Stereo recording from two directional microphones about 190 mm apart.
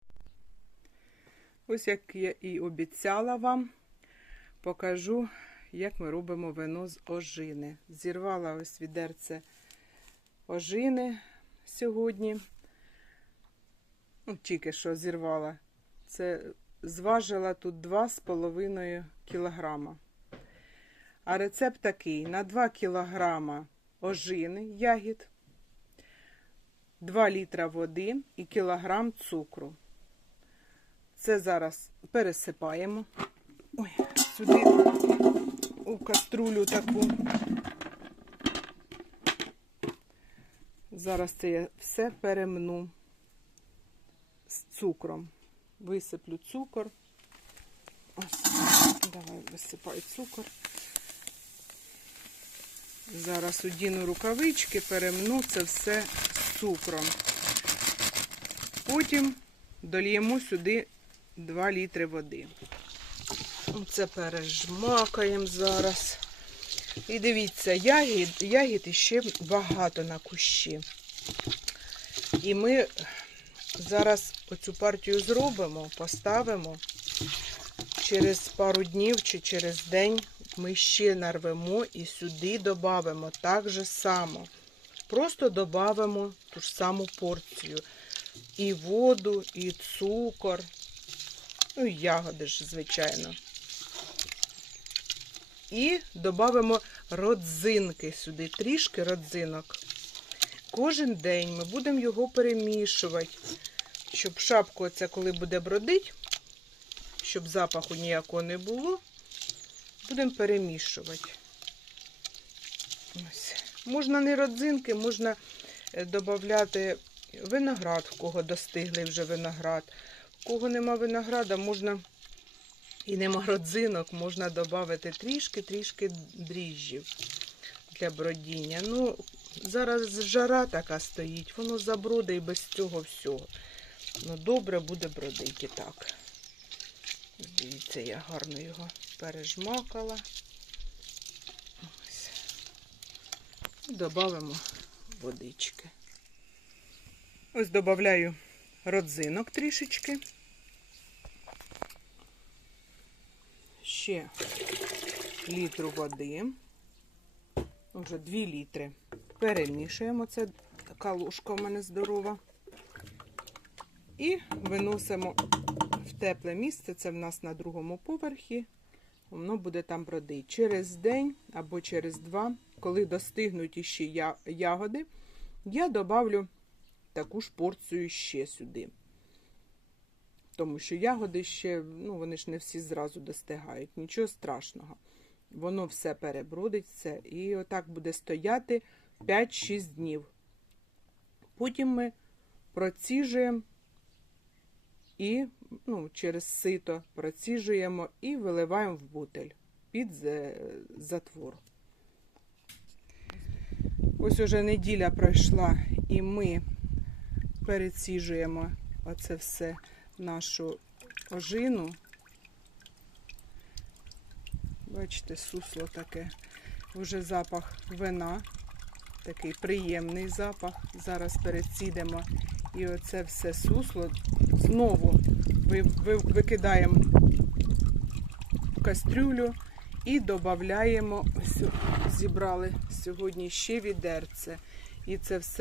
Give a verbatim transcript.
Ось, як я і обіцяла вам, покажу, як ми робимо вино з ожини. Зірвала ось відерце ожини сьогодні. Ну, тільки що зірвала. Це зважила тут два з половиною кілограма. А рецепт такий: на два кілограма ожини, ягід, два літра води і кілограм цукру. Це зараз пересипаємо. Ой, сюди у каструлю таку. Зараз це я все перемну з цукром. Висиплю цукор. Ось, давай висипай цукор. Зараз одіну рукавички, перемну це все з цукром. Потім дольємо сюди два літри води. Це пережмакаємо зараз. І дивіться, ягід, ягід іще багато на кущі. І ми зараз оцю партію зробимо, поставимо. Через пару днів чи через день ми ще нарвемо і сюди додамо так же само. Просто додамо ту ж саму порцію. І воду, і цукор, ну і ягоди ж, звичайно. І додамо родзинки сюди, трішки родзинок. Кожен день ми будемо його перемішувати, щоб шапка оця, коли буде бродити, щоб запаху ніякого не було, будемо перемішувати. Ось. Можна не родзинки, можна додати виноград, в кого достиглий вже виноград. В кого нема винограда, можна і нема родзинок, можна додати трішки-трішки дріжджів для бродіння. Ну, зараз жара така стоїть, воно забродить і без цього всього. Ну, добре буде бродити так. Дивіться, я гарно його пережмакала. Ось. Додамо водички. Ось додаю родзинок трішечки. Ще літру води. Вже дві літри. Перемішуємо. Це така ложка у мене здорова. І виносимо в тепле місце. Це в нас на другому поверхі. Воно буде там бродити. Через день або через два, коли достигнуть іще ягоди, я добавлю таку ж порцію ще сюди. Тому що ягоди ще, ну, вони ж не всі зразу достигають. Нічого страшного. Воно все перебродить, все. І отак буде стояти п'ять-шість днів. Потім ми проціжуємо і, ну, через сито проціжуємо і виливаємо в бутель під затвор. Ось уже неділя пройшла, і ми переціжуємо оце все, нашу ожину. Бачите, сусло таке. Вже запах вина. Такий приємний запах. Зараз перецідимо. І оце все сусло знову викидаємо в кастрюлю і додаємо, зібрали сьогодні ще відерце. І це все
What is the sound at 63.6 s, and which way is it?
Speech, 5° right (ahead or behind).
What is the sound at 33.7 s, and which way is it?
Music, centre (ahead or behind).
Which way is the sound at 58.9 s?
10° right (ahead or behind).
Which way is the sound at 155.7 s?
5° left (ahead or behind).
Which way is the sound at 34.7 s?
5° left (ahead or behind).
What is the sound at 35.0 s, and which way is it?
Rodents, 15° left (ahead or behind).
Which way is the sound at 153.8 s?
Centre (ahead or behind).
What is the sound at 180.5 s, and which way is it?
Speech, 5° right (ahead or behind).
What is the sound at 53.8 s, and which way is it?
Speech, 10° right (ahead or behind).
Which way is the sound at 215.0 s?
Centre (ahead or behind).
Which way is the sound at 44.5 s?
10° right (ahead or behind).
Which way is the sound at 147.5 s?
10° left (ahead or behind).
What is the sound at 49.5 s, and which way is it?
Speech, 5° right (ahead or behind).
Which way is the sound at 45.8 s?
Centre (ahead or behind).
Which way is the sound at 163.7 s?
5° right (ahead or behind).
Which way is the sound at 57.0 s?
25° left (ahead or behind).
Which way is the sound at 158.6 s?
Centre (ahead or behind).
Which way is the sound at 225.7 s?
Centre (ahead or behind).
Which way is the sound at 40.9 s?
10° right (ahead or behind).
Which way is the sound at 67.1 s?
5° left (ahead or behind).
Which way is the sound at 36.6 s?
Centre (ahead or behind).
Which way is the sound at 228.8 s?
Centre (ahead or behind).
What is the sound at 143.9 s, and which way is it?
Speech, 10° right (ahead or behind).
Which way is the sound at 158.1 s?
10° left (ahead or behind).